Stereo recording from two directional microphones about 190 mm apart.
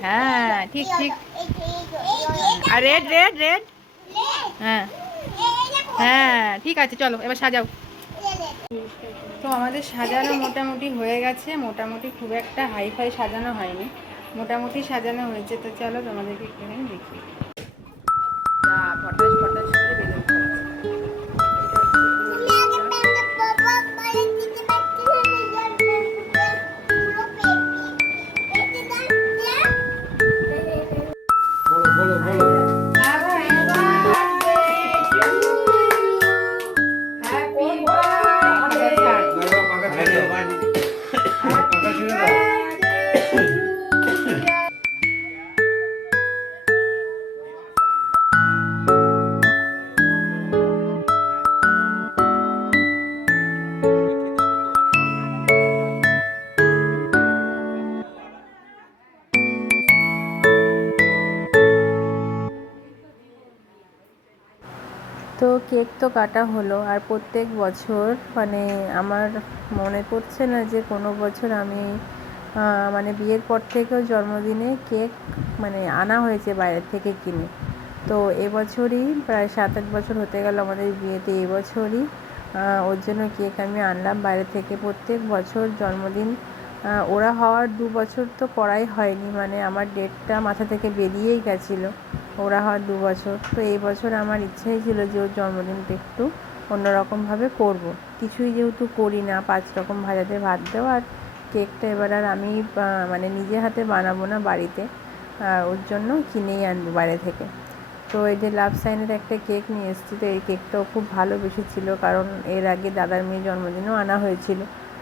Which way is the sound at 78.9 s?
15° left (ahead or behind).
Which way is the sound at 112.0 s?
10° left (ahead or behind).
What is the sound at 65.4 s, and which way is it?
Speech, 20° left (ahead or behind).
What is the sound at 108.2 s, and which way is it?
Speech, 15° left (ahead or behind).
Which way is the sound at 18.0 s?
Centre (ahead or behind).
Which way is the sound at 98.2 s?
10° left (ahead or behind).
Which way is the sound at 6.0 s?
Centre (ahead or behind).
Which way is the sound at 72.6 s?
15° left (ahead or behind).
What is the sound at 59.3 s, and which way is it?
Music, centre (ahead or behind).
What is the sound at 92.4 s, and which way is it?
Speech, 10° left (ahead or behind).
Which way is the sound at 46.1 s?
Centre (ahead or behind).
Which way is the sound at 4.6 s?
5° right (ahead or behind).